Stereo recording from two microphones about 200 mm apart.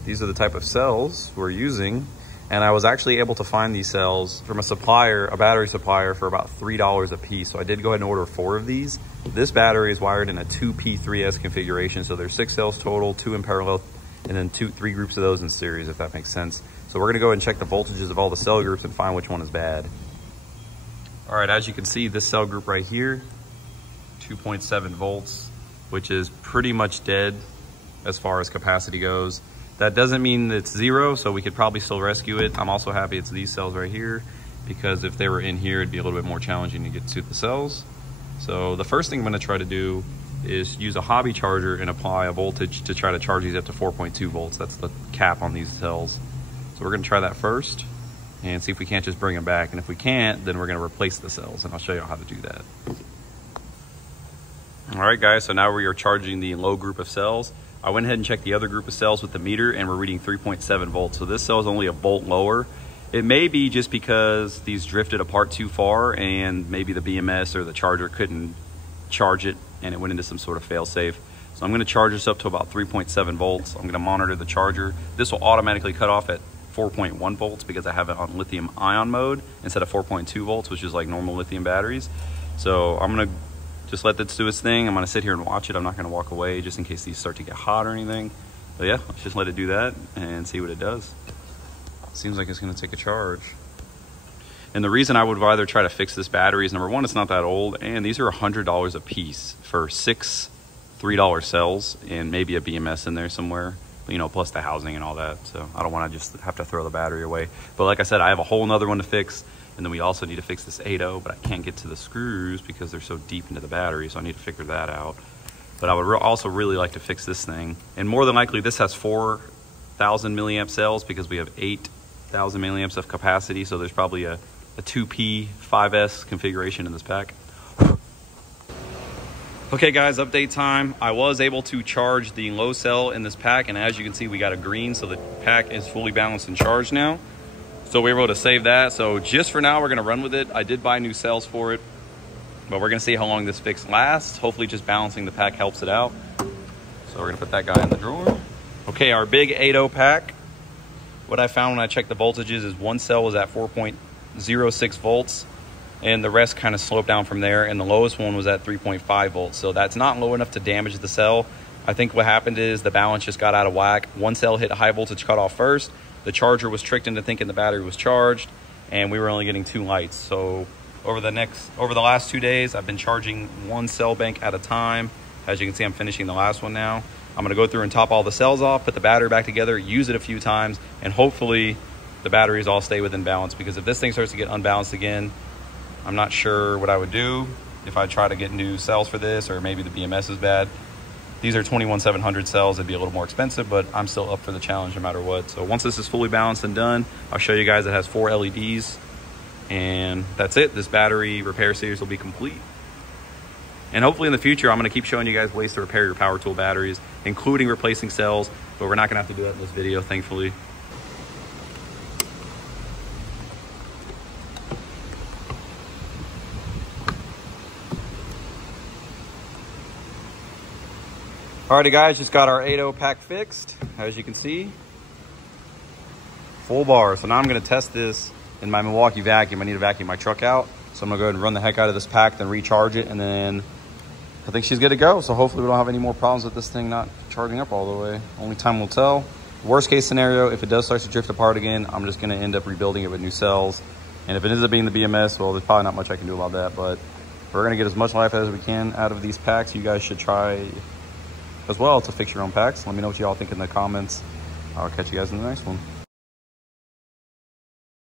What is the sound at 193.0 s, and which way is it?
Speech, 20° left (ahead or behind).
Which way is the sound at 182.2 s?
5° right (ahead or behind).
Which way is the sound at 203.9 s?
Centre (ahead or behind).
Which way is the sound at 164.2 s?
30° left (ahead or behind).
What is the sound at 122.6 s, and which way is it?
Speech, centre (ahead or behind).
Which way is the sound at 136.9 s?
30° left (ahead or behind).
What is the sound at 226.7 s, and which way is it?
Speech, 10° right (ahead or behind).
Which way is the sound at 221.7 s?
10° right (ahead or behind).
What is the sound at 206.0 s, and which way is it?
Speech, 20° left (ahead or behind).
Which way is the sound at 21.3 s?
Centre (ahead or behind).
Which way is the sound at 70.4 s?
10° left (ahead or behind).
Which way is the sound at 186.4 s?
25° left (ahead or behind).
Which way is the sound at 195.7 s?
5° right (ahead or behind).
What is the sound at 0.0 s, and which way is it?
Speech, 10° right (ahead or behind).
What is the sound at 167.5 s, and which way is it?
Speech, 25° left (ahead or behind).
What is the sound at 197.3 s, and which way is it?
Speech, 5° right (ahead or behind).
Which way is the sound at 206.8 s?
5° right (ahead or behind).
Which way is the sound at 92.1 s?
20° left (ahead or behind).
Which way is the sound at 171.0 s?
Centre (ahead or behind).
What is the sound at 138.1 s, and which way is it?
Speech, 5° right (ahead or behind).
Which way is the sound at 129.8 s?
Centre (ahead or behind).